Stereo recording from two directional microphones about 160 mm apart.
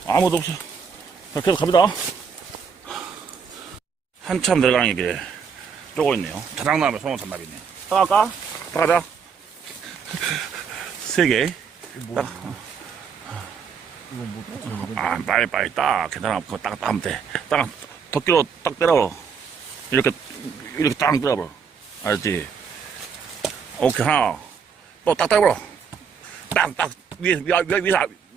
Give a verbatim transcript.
아무도 없어. 자, 계속 갑니다. 한참 내려가는 길에 쪼고 있네요. 자작나무에 소문 잔나비 있네요. 따갈까? 따가자. 세 개. 따. 아, 빨리 빨리 딱 계단 그거 딱 따면 돼. 딱 덮개로 딱 때려. 이렇게 이렇게 딱 때려버려. 알지? 오케이 하나. 또 딱 때려버려. 딱 딱 위에 위에 위에 위에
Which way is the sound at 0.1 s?
15° left (ahead or behind).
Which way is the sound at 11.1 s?
Centre (ahead or behind).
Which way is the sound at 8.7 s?
10° left (ahead or behind).